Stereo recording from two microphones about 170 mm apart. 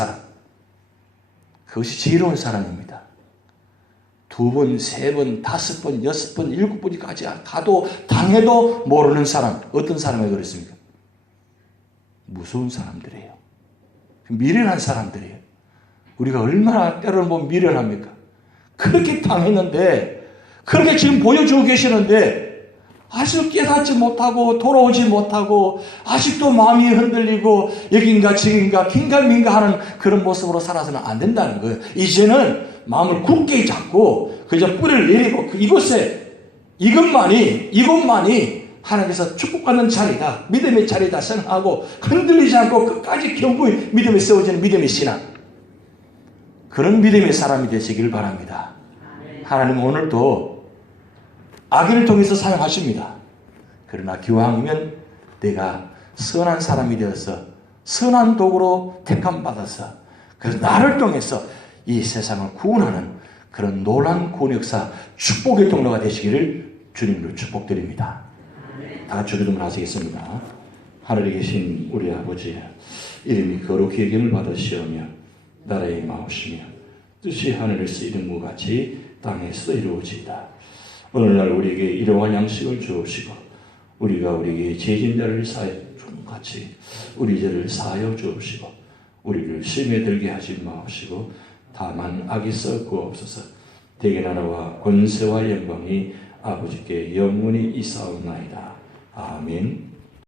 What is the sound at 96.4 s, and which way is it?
A man's voice, 25° left (ahead or behind).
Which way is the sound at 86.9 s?
25° left (ahead or behind).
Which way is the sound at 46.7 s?
20° left (ahead or behind).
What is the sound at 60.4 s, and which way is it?
A man's voice, 25° left (ahead or behind).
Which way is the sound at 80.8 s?
25° left (ahead or behind).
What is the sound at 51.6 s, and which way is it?
A man's voice, 25° left (ahead or behind).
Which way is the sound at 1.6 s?
25° left (ahead or behind).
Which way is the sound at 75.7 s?
25° left (ahead or behind).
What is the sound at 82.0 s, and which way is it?
A man's voice, 25° left (ahead or behind).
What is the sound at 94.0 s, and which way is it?
A man's voice, 25° left (ahead or behind).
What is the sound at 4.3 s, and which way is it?
A man's voice, 20° left (ahead or behind).